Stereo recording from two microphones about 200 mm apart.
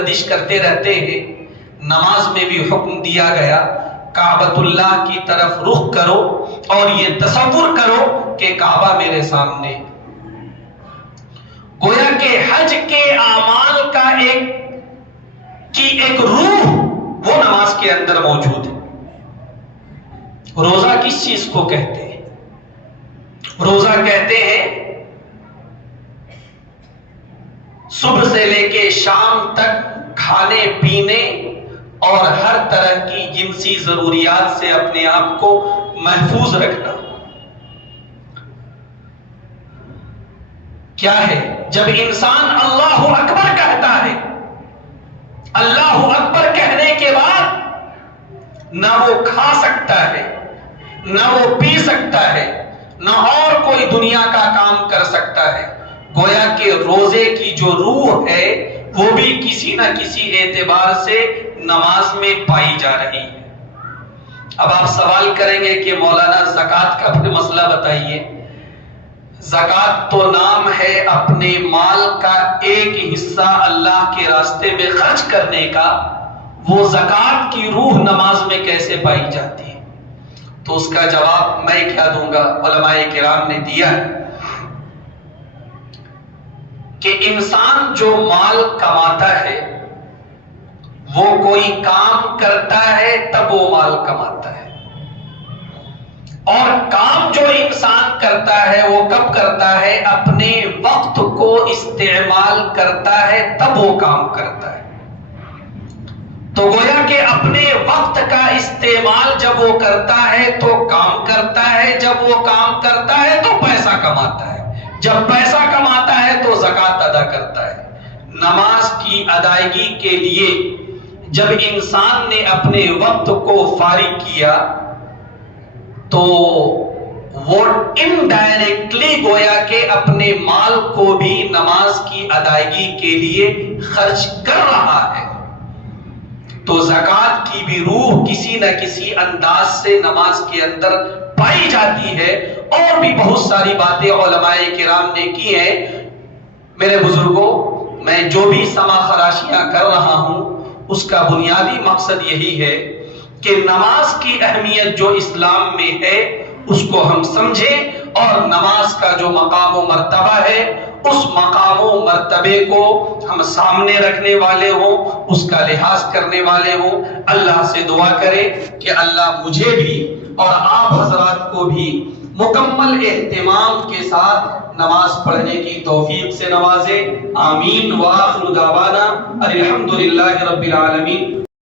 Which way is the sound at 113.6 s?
45° left (ahead or behind).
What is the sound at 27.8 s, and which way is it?
A man's voice, 45° left (ahead or behind).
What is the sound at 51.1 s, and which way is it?
A man's voice, 45° left (ahead or behind).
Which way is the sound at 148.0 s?
45° left (ahead or behind).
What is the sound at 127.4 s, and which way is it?
A man's voice, 45° left (ahead or behind).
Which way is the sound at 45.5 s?
45° left (ahead or behind).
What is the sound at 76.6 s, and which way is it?
Speech, 45° left (ahead or behind).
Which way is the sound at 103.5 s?
45° left (ahead or behind).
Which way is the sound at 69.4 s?
45° left (ahead or behind).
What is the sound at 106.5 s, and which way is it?
Speech, 45° left (ahead or behind).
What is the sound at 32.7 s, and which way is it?
A man's voice, 45° left (ahead or behind).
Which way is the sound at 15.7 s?
45° left (ahead or behind).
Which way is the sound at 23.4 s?
45° left (ahead or behind).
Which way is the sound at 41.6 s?
45° left (ahead or behind).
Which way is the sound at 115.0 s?
45° left (ahead or behind).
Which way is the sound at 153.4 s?
45° left (ahead or behind).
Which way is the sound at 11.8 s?
45° left (ahead or behind).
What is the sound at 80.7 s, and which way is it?
Speech, 45° left (ahead or behind).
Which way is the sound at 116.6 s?
45° left (ahead or behind).